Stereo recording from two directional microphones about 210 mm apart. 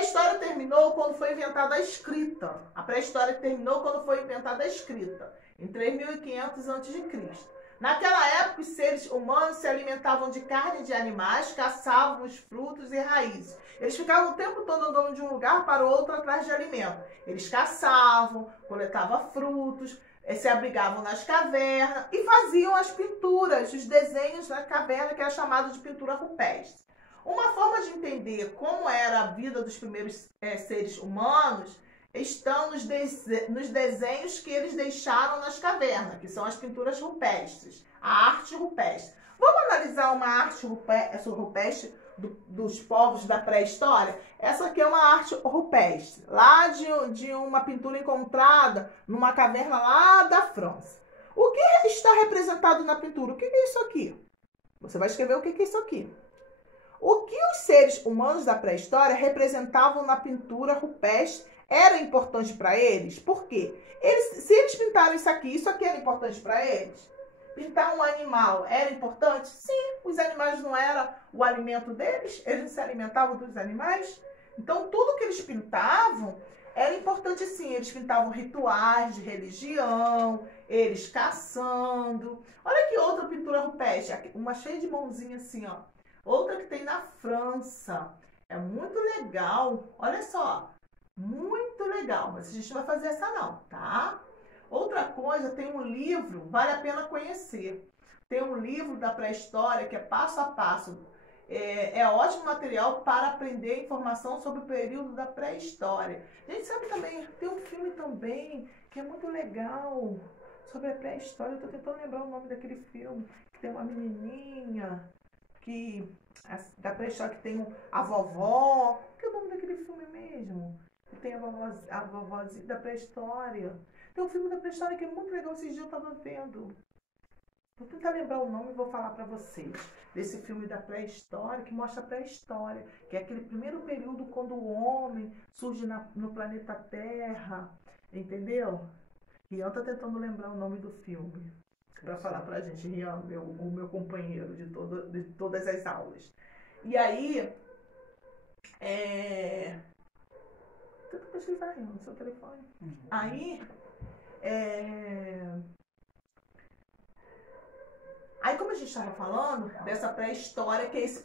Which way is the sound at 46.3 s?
35° left (ahead or behind).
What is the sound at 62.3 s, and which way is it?
A woman's voice, 35° left (ahead or behind).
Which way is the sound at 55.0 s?
30° left (ahead or behind).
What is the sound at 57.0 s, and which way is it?
Speech, 30° left (ahead or behind).